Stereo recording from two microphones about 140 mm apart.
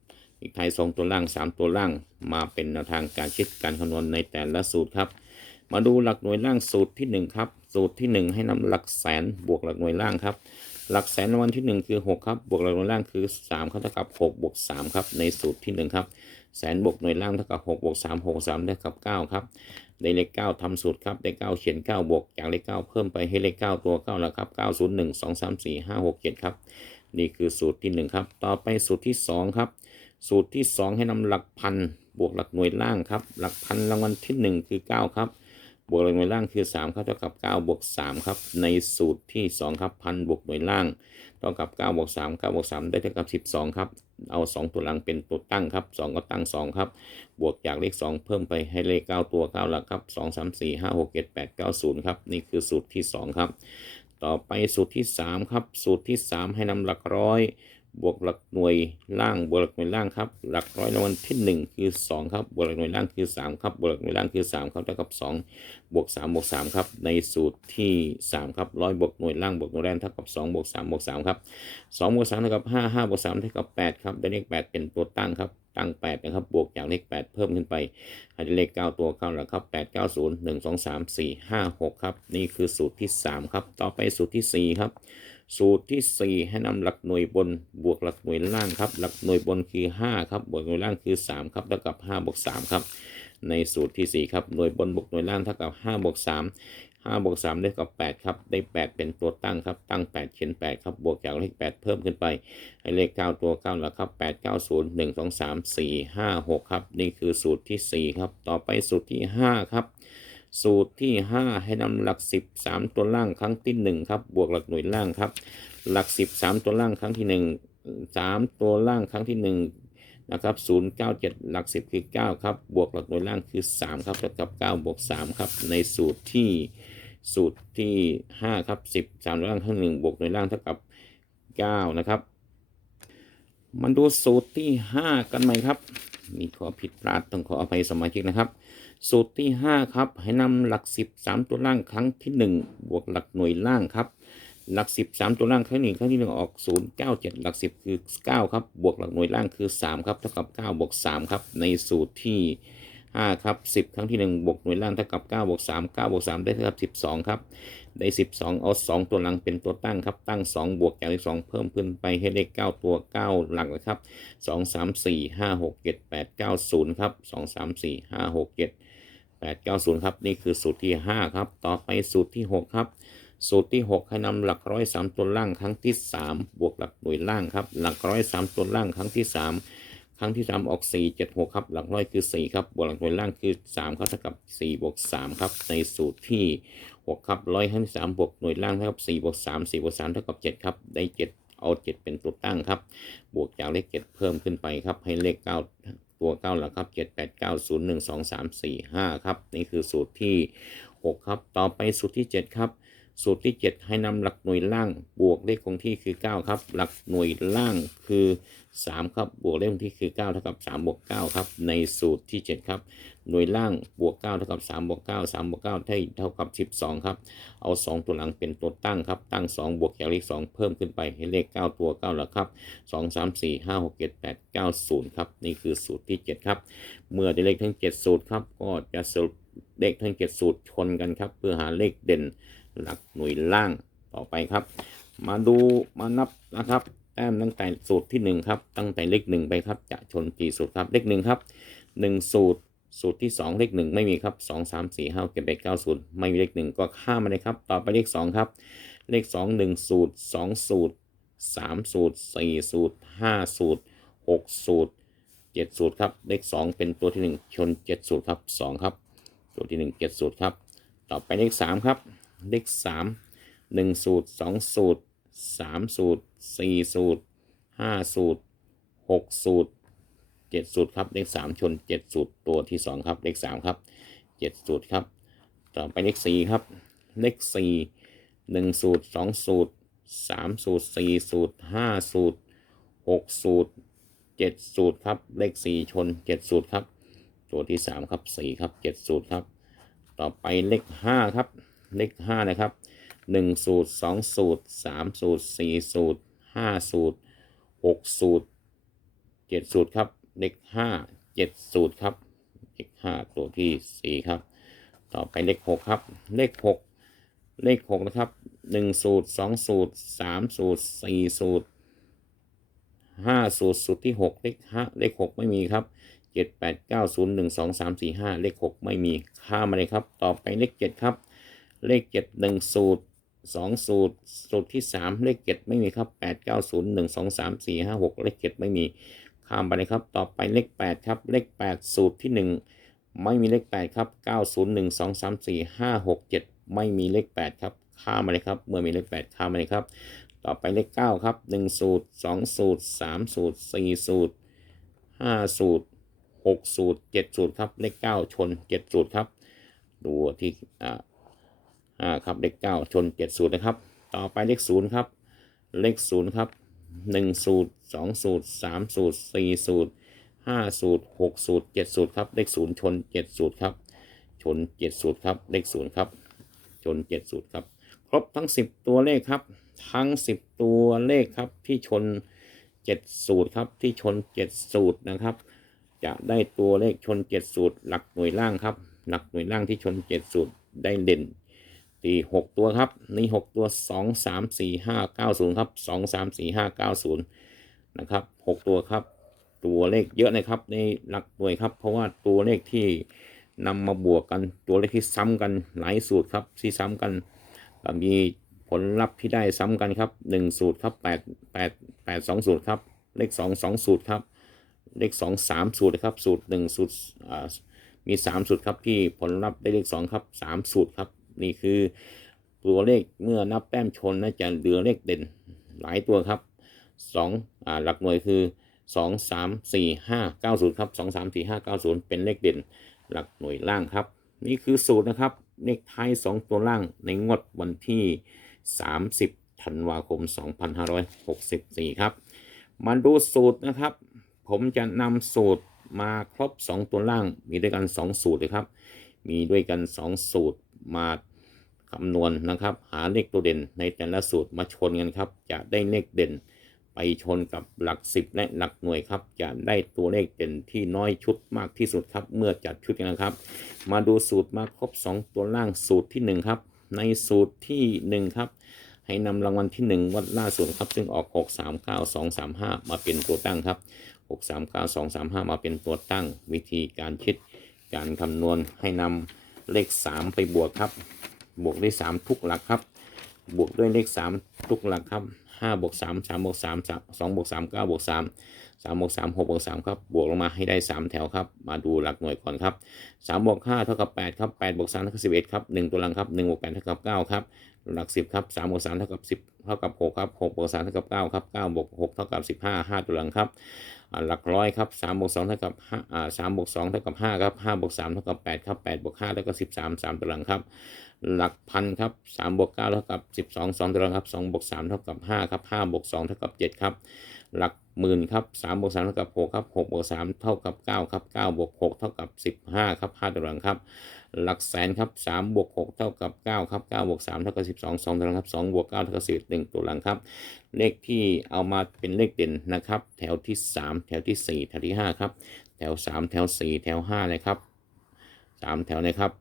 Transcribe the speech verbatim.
เลขท้ายสองตัวล่างสามตัวล่างมาเป็นแนวทางการคิดการคำนวณในแต่ละสูตรครับมาดูหลักหน่วยล่างสูตรที่หนึ่งครับสูตรที่หนึ่งให้นำหลักแสนบวกหลักหน่วยล่างครับหลักแสนรางวัลที่หนึ่งคือหกครับบวกหลักหน่วยล่างคือสามเท่ากับหกบวกสามครับในสูตรที่หนึ่งครับแสนบวกหน่วยล่างเท่ากับหกบวกสามหกสามเท่ากับเก้าครับในเลขเก้าทำสูตรครับได้เก้าเขียนเก้าบวกจากเลขเก้าเพิ่มไปให้เลขเก้าตัวเก้าแล้วครับเก้า ศูนย์ หนึ่ง สอง สาม สี่ ห้า หก เจ็ดครับนี่คือสูตรที่หนึ่งครับต่อไปสูตรที่สองครับสูตรที่สองให้นำหลักพันบวกหลักหน่วยล่างครับหลักพันรางวัลที่หนึ่งคือเก้าครับบวกหลักหน่วยล่างคือสามครับเท่ากับเก้าบวกสามครับในสูตรที่สองครับพันบวกหน่วยล่างเท่ากับเก้าบวกสาม เก้าบวกสามได้เท่ากับสิบสองครับเอาสองตัวหลังเป็นตัวตั้งครับสองก็ตั้งสองครับบวกจากเลขสองเพิ่มไปให้เลขเก้าตัวเก้าหลักครับสอง สาม สี่ ห้า หก เจ็ด แปด เก้า ศูนย์ครับนี่คือสูตรที่สองครับต่อไปสูตรที่สามครับสูตรที่สามให้นำหลักร้อยบวกหลักหน่วยล่างบวกหลักหน่วยล่างครับหลักร้อยรางวัลที่หนึ่งคือสองครับบวกหลักหน่วยล่างคือสามครับบวกหลักหน่วยล่างคือสามครับเท่ากับสองบวกสามบวกสามครับในสูตรที่สามครับร้อยบวกหน่วยล่างบวกหน่วยล่างเท่ากับสองบวกสามบวกสามครับสองบวกสามเท่ากับห้า ห้าบวกสามเท่ากับแปดครับได้เลขแปดเป็นตัวตั้งครับตั้งแปดนะครับบวกจากเลขแปดเพิ่มขึ้นไปให้เลขเก้าตัวเก้าแล้วครับแปด เก้า ศูนย์ หนึ่ง สอง สาม สี่ ห้า หกครับนี่คือสูตรที่สามครับต่อไปสูตรที่สี่ครับสูตรที่สี่ให้นำหลักหน่วยบนบวกหลักหน่วยล่างครับหลักหน่วยบนคือห้าครับบวกหน่วยล่างคือสามครับเท่ากับห้าบวกสามครับในสูตรที่สี่ครับหน่วยบนบวกหน่วยล่างเท่ากับห้าบวกสาม ห้าบวกสามได้กับแปดครับได้แปดเป็นตัวตั้งครับตั้งแปดเขียนแปดครับบวกจากเลขแปดเพิ่มขึ้นไปให้เลขเก้าตัวเก้าแล้วครับแปด เก้า ศูนย์ หนึ่ง สอง สาม สี่ ห้า หกครับนี่คือสูตรที่สี่ครับต่อไปสูตรที่ห้าครับสูตรที่ห้าให้นำหลักสิบสามตัวล่างครั้งที่หนึ่งครับบวกหลักหน่วยล่างครับหลักสิบสามตัวล่างครั้งที่หนึ่ง สามตัวล่างครั้งที่หนึ่งนะครับศูนย์ เก้า เจ็ดหลักสิบคือเก้าครับบวกหลักหน่วยล่างคือสามครับเท่ากับเก้าบวกสามครับในสูตรที่สูตรที่ห้าครับสิบสามตัวล่างครั้งหนึ่งบวกหน่วยล่างเท่ากับเก้านะครับมันดูสูตรที่ห้ากันไหมครับมีข้อผิดพลาดต้องขออภัยสมาชิกนะครับสูตรที่ห้าครับให้นำหลักสิบสามตัวล่างครั้งที่หนึ่งบวกหลักหน่วยล่างครับหลักสิบสามตัวล่างครั้งหนึ่งครั้งที่หนึ่งออกศูนย์ เก้า เจ็ดหลักสิบคือเก้าครับบวกหลักหน่วยล่างคือสามครับเท่ากับเก้าบวกสามครับในสูตรที่ห้าครับสิบครั้งที่หนึ่งบวกหน่วยล่างเท่ากับเก้าบวกสาม เก้าบวกสามได้เท่ากับสิบสองครับได้สิบสองเอาสองตัวหลังเป็นตัวตั้งครับตั้งสองบวกจากเลขสองเพิ่มขึ้นไปให้เลขเก้าตัวเก้าหลักนะครับสอง สาม สี่ ห้า หก เจ็ด แปด เก้า ศูนย์ครับสอง สาม สี่ ห้า หก เจ็ด แปด เก้า ศูนย์ครับนี่คือสูตรที่ห้าครับต่อไปสูตรที่หกครับสูตรที่หกให้นำหลักร้อยสามตัวล่างครั้งที่สามบวกหลักหน่วยล่างครับหลักร้อยสามตัวล่างครั้งที่สามครั้งที่สามออกสี่ เจ็ด หกครับหลักร้อยคือสี่ครับบวกหลักหน่วยล่างคือสามครับเท่ากับสี่บวกสามครับในสูตรที่หกครับร้อยครั้งที่สามบวกหน่วยล่างเท่ากับสี่บวกสาม สี่บวกสามเท่ากับเจ็ดครับได้เจ็ดเอาเจ็ดเป็นตัวตั้งครับบวกจากเลขเจ็ดเพิ่มขึ้นไปครับให้เลขเก้าตัวเก้าหลักครับเจ็ด แปด เก้า ศูนย์ หนึ่ง สอง สาม สี่ ห้าครับนี่คือสูตรที่หกครับต่อไปสูตรที่เจ็ดครับสูตรที่เจ็ดให้นำหลักหน่วยล่างบวกเลขคงที่คือเก้าครับหลักหน่วยล่างคือสามครับบวกเลขคงที่คือเก้าเท่ากับสามบวกเก้าครับในสูตรที่เจ็ดครับหน่วยล่างบวกเก้าเท่ากับสามบวกเก้า สามบวกเก้าเท่ากับสิบสองครับเอาสองตัวหลังเป็นตัวตั้งครับตั้งสองบวกจากเลขสองเพิ่มขึ้นไปให้เลขเก้าตัวเก้าแล้วครับสอง สาม สี่ ห้า หก เจ็ด แปด เก้า ศูนย์ครับนี่คือสูตรที่เจ็ดครับเมื่อได้เลขทั้งเจ็ดสูตรครับก็จะสรุปเลขทั้งเจ็ดสูตรชนกันครับเพื่อหาเลขเด่นหลักหน่วยล่างต่อไปครับมาดูมานับนะครับแต้มตั้งแต่สูตรที่หนึ่งครับตั้งแต่เลขหนึ่งไปครับจะชนกี่สูตรครับเลขหนึ่งครับหนึ่งสูตรสูตรที่สองเลขหนึ่งไม่มีครับสอง สาม สี่ ห้า เจ็ด แปด เก้า ศูนย์ไม่มีเลขหนึ่งก็ข้ามมาเลยครับต่อไปเลขสองครับเลขสอง หนึ่งสูตรสองสูตรสามสูตรสี่สูตรห้าสูตรหกสูตรเจ็ดสูตรครับเลขสองเป็นตัวที่หนึ่งชนเจ็ดสูตรครับสองครับตัวที่หนึ่งเจ็ดสูตรครับต่อไปเลขสามครับเลขสาม หนึ่งสูตรสองสูตรสามสูตรสี่สูตร ห้าสูตรหกสูตรเจ็ดสูตรครับเลขสามชนเจ็ดสูตรตัวที่สองครับเลขสามครับเจ็ดสูตรครับต่อไปเลขสี่ครับเลขสี่หนึ่งสูตรสองสูตรสามสูตรสี่สูตรห้าสูตรหกสูตรเจ็ดสูตรครับเลขสี่ชนเจ็ดสูตรครับตัวที่สามครับสี่ครับเจ็ดสูตรครับต่อไปเลขห้าครับเลขห้านะครับหนึ่งสูตรสองสูตรสามสูตรสี่สูตรห้าสูตรหกสูตรเจ็ดสูตรครับเลขห้าเจ็ดสูตรครับเลขห้าตัวที่สี่ครับต่อไปเลขหกครับเลขหกเลขหกนะครับหนึ่งสูตรสองสูตรสามสูตรสี่สูตรห้าสูตรสูตรที่หกเลขห้าเลขหกไม่มีครับเจ็ดแปดเก้าศูนย์หนึ่งสองสามสี่ห้าเลขหกไม่มีข้ามมาเลยครับต่อไปเลขเจ็ดครับเลขเจ็ดหนึ่งสูตรสองสูตรสูตรที่สามเลขเจ็ดไม่มีครับแปดเก้าศูนย์หนึ่งสองสามสี่ห้าหกเลขเจ็ดไม่มีข้ามไปเลยครับต่อไปเลขแปดครับเลขแปดสูตรที่หนึ่งไม่มีเลขแปดครับเก้าศูนย์หนึ่งสองสามสี่ห้าหกเจ็ดไม่มีเลขแปดครับข้ามมาเลยครับเมื่อมีเลขแปดข้ามมาเลยครับต่อไปเลขเก้าครับหนึ่งสูตรสองสูตรสามสูตรสี่สูตรห้าสูตรหกสูตรเจ็ดสูตรครับเลขเก้าชนเจ็ดสูตรครับดูที่อ่าอ่าครับเลขเก้าชนเจ็ดสูตรนะครับต่อไปเลขศูนย์ครับเลขศูนย์ครับหนึ่งสูตรสองสูตรสามสูตรสี่สูตรห้าสูตรหกสูตรเจ็ดสูตรครับเลขศูนย์ชนเจ็ดสูตรครับชนเจ็ดสูตรครับเลขศูนย์ครับชนเจ็ดสูตรครับครบทั้งสิบตัวเลขครับทั้งสิบตัวเลขครับที่ชนเจ็ดสูตรครับที่ชนเจ็ดสูตรนะครับจะได้ตัวเลขชนเจ็ดสูตรหลักหน่วยล่างครับหลักหน่วยล่างที่ชนเจ็ดสูตรได้เด่นตีหกตัวครับนี่หกตัวสองสามสี่ห้าเก้าศูนย์ครับสองสามสี่ห้าเก้าศูนย์นะครับหกตัวครับตัวเลขเยอะนะครับในหลักหน่วยครับเพราะว่าตัวเลขที่นำมาบวกกันตัวเลขที่ซ้ำกันหลายสูตรครับที่ซ้ำกันมีผลลัพธ์ที่ได้ซ้ำกันครับหนึ่งสูตรครับแปดแปดแปดสองสูตรครับเลขสองสองสูตรครับเลขสองสามสูตรครับสูตรหนึ่งสูตรอ่ามีสามสูตรครับที่ผลลัพธ์ได้เลขสองครับสามสูตรครับนี่คือตัวเลขเมื่อนับแต้มชนน่าจะเหลือเลขเด่นหลายตัวครับสองอ่าหลักหน่วยคือสองสามสี่ห้าเก้าศูนย์ครับสองสามสี่ห้าเก้าศูนย์เป็นเลขเด่นหลักหน่วยล่างครับนี่คือสูตรนะครับเลขท้ายสองตัวล่างในงวดวันที่สามสิบธันวาคมสองพันห้าร้อยหกสิบสี่ครับมาดูสูตรนะครับผมจะนำสูตรมาครบสองตัวล่างมีด้วยกันสองสูตรเลยครับมีด้วยกันสองสูตรมาคำนวณนะครับหาเลขตัวเด่นในแต่ละสูตรมาชนกันครับจะได้เลขเด่นไปชนกับหลักสิบและหลักหน่วยครับจะได้ตัวเลขเด่นที่น้อยชุดมากที่สุดครับเมื่อจัดชุดกันนะครับมาดูสูตรมาครบสองตัวล่างสูตรที่หนึ่งครับในสูตรที่หนึ่งครับให้นำรางวัลที่หนึ่งวัดล่าสุดครับซึ่งออกหกสามเก้าสองสามห้ามาเป็นตัวตั้งครับหกสามเก้าสองสามห้ามาเป็นตัวตั้งวิธีการคิดการคำนวณให้นำเลขสามไปบวกครับบวกด้วยสามทุกหลักครับบวกด้วยเลขสามทุกหลักครับห้าบวกสาม สามบวกสาม สองบวกสาม เก้าบวกสาม สามบวกสาม หกบวกสามครับบวกลงมาให้ได้สามแถวครับมาดูหลักหน่วยก่อนครับสามบวกห้าเท่ากับแปดครับแปดบวกสามเท่ากับสิบเอ็ดครับหนึ่งตัวหลังครับหนึ่งบวกแปดเท่ากับเก้าครับหลักสิบครับสามบวกสามเท่ากับสิบเท่ากับหกครับหกบวกสามเท่ากับเก้าครับเก้าบวกหกเท่ากับสิบห้า ห้าตัวหลังครับหลักร้อยครับสามบวกสองเท่ากับห้าอ่าสามบวกสองเท่ากับห้าครับห้าบวกสามเท่ากับแปดครับแปดบวกห้าเท่ากับสิบสาม สามตัวหลังครับหลักพันครับสามบวกเก้าเท่ากับสิบสอง สองตัวหลังครับสองบวกสามเท่ากับห้าครับห้าบวกสองเท่ากับเจ็ดครับหลักหมื่นครับสามบวกสามเท่ากับหกครับหกบวกสามเท่ากับเก้าครับเก้าบวกหกเท่ากับสิบห้าครับห้าตัวหลังครับหลักแสนครับสามบวกหกเท่ากับเก้าครับเก้าบวกสามเท่ากับสิบสอง สองตัวหลังครับสองบวกเก้าเท่ากับสิบหนึ่งตัวหลังครับเลขที่เอามาเป็นเลขเด่นนะครับแถวที่สามแถวที่สี่แถวที่ห้าครับแถวสามแถวสี่แถวห้านะครับสามแถวนะครับ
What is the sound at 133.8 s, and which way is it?
Speech, 10° left (ahead or behind).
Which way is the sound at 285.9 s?
10° left (ahead or behind).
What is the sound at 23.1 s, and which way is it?
Speech, 10° left (ahead or behind).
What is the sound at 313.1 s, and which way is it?
Speech, 10° left (ahead or behind).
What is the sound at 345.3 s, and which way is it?
Speech, 10° left (ahead or behind).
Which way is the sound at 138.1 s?
15° left (ahead or behind).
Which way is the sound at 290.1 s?
10° left (ahead or behind).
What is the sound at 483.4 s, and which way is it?
Speech, 10° left (ahead or behind).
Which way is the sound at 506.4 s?
10° left (ahead or behind).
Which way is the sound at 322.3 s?
10° left (ahead or behind).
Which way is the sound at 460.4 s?
15° left (ahead or behind).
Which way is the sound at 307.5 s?
10° left (ahead or behind).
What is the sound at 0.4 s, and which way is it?
Speech, 10° left (ahead or behind).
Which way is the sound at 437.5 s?
10° left (ahead or behind).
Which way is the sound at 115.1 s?
10° left (ahead or behind).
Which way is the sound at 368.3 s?
10° left (ahead or behind).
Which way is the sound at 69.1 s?
10° left (ahead or behind).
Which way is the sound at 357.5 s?
5° left (ahead or behind).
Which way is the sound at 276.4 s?
10° left (ahead or behind).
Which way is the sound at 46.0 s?
10° left (ahead or behind).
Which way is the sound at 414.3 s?
15° left (ahead or behind).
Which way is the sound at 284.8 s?
5° right (ahead or behind).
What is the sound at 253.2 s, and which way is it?
Speech, 10° left (ahead or behind).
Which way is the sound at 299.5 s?
10° left (ahead or behind).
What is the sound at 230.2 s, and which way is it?
Speech, 10° left (ahead or behind).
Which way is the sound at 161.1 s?
10° left (ahead or behind).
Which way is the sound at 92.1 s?
10° left (ahead or behind).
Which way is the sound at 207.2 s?
10° left (ahead or behind).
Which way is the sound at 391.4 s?
10° left (ahead or behind).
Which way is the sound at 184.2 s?
10° left (ahead or behind).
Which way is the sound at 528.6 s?
15° left (ahead or behind).